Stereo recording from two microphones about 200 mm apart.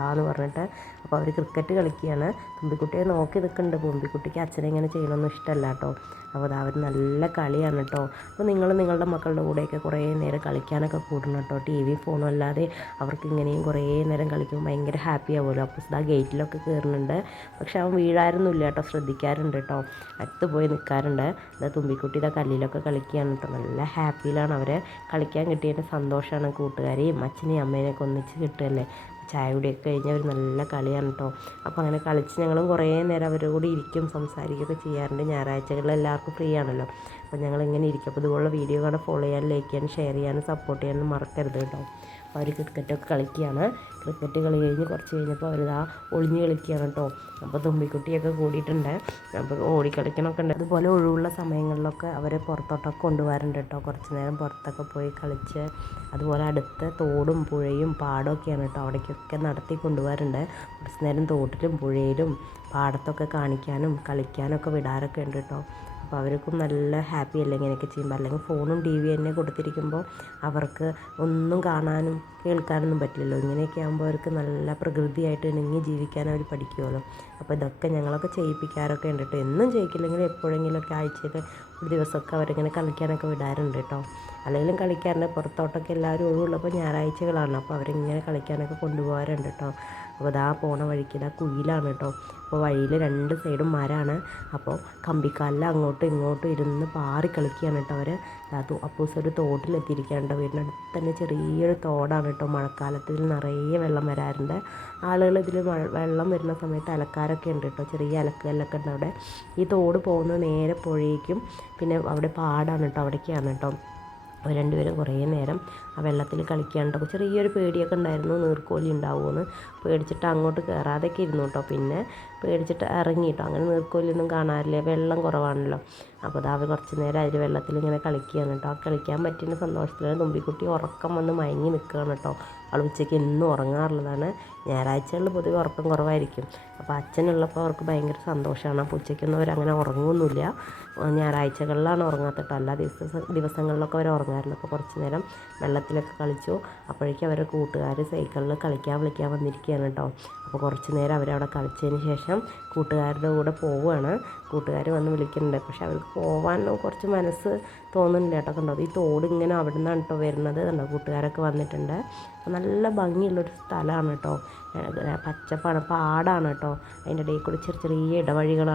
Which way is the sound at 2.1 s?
Centre (ahead or behind).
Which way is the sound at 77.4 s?
15° left (ahead or behind).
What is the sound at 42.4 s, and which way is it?
Speech, centre (ahead or behind).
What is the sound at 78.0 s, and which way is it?
Speech, centre (ahead or behind).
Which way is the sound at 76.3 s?
Centre (ahead or behind).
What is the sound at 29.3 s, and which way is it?
Speech, 10° left (ahead or behind).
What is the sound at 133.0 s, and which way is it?
Speech, 10° left (ahead or behind).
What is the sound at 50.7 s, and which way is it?
Speech, 20° left (ahead or behind).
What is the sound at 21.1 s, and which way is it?
Speech, centre (ahead or behind).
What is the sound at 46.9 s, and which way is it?
Speech, centre (ahead or behind).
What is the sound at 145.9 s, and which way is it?
Speech, 15° left (ahead or behind).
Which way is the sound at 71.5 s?
15° left (ahead or behind).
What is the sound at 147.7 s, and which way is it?
Speech, 15° left (ahead or behind).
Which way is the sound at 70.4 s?
15° left (ahead or behind).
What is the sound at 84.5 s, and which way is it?
Speech, centre (ahead or behind).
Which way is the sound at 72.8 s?
Centre (ahead or behind).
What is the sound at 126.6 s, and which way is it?
Speech, centre (ahead or behind).